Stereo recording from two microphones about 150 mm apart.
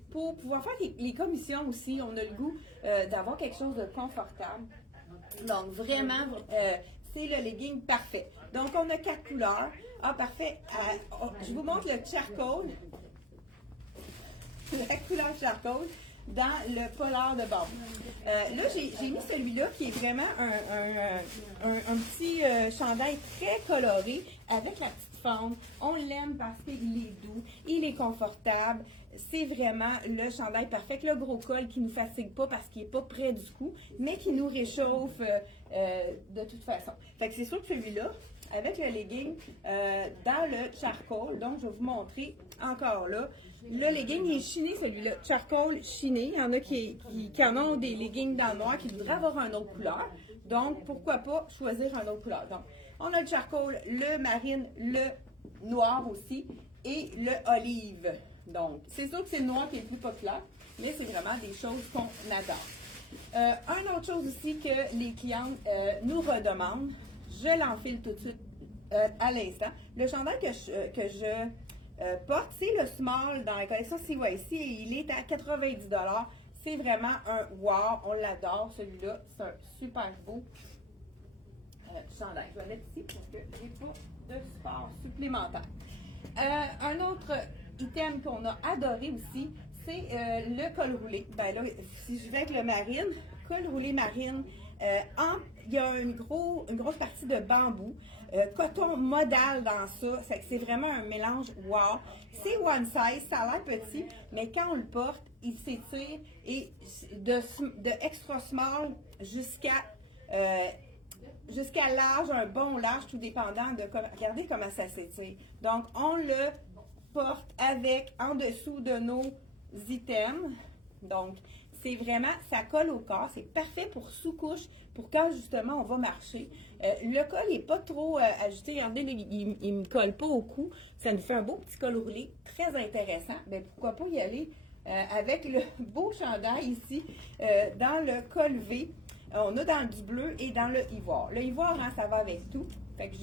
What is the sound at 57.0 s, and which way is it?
A woman's voice, 35° right (ahead or behind).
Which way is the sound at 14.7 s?
35° right (ahead or behind).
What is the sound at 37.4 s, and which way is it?
Speech, 25° right (ahead or behind).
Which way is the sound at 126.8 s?
35° right (ahead or behind).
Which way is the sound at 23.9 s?
40° right (ahead or behind).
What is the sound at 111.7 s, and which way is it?
A woman's voice, 35° right (ahead or behind).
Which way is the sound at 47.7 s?
40° right (ahead or behind).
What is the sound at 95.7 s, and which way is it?
A woman's voice, 35° right (ahead or behind).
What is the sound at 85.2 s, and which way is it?
A woman's voice, 30° right (ahead or behind).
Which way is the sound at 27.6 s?
40° right (ahead or behind).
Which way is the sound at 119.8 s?
30° right (ahead or behind).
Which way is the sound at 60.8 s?
30° right (ahead or behind).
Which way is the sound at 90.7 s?
30° right (ahead or behind).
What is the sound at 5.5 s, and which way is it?
A woman's voice, 35° right (ahead or behind).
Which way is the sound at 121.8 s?
40° right (ahead or behind).